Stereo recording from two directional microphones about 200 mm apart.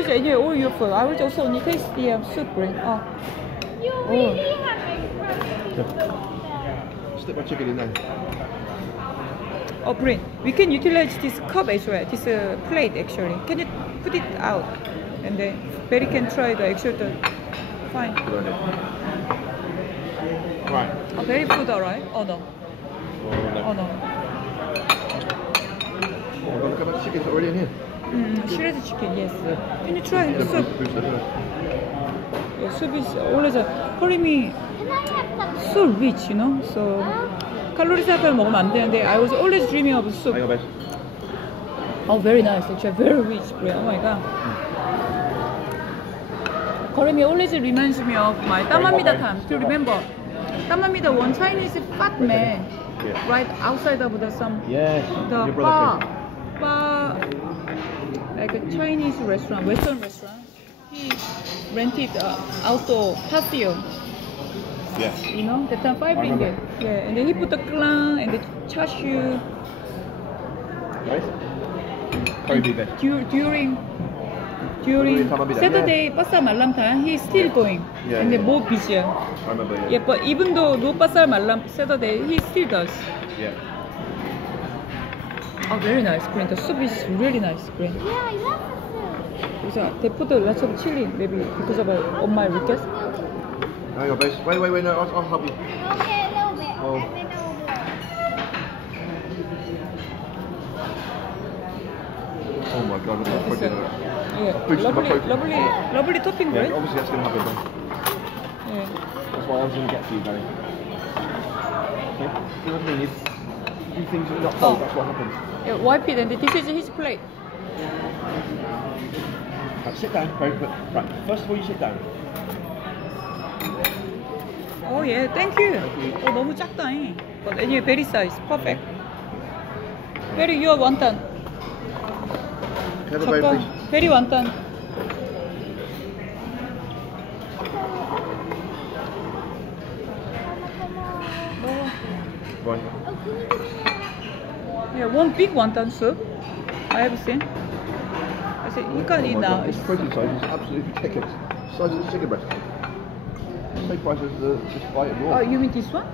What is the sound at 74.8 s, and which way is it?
A woman's voice, 30° right (ahead or behind).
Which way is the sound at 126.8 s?
15° right (ahead or behind).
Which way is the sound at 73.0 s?
40° right (ahead or behind).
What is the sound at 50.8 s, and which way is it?
A woman's voice, 15° right (ahead or behind).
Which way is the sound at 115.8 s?
35° right (ahead or behind).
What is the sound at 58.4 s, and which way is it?
Speech, 25° right (ahead or behind).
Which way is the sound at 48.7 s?
10° right (ahead or behind).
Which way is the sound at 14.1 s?
10° right (ahead or behind).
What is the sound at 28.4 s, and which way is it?
Speech, 15° right (ahead or behind).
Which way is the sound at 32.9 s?
35° right (ahead or behind).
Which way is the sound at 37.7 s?
25° right (ahead or behind).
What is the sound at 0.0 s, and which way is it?
Speech, 15° right (ahead or behind).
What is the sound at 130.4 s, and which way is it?
Speech, 10° right (ahead or behind).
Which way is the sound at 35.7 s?
30° right (ahead or behind).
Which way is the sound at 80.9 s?
30° right (ahead or behind).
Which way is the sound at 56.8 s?
25° right (ahead or behind).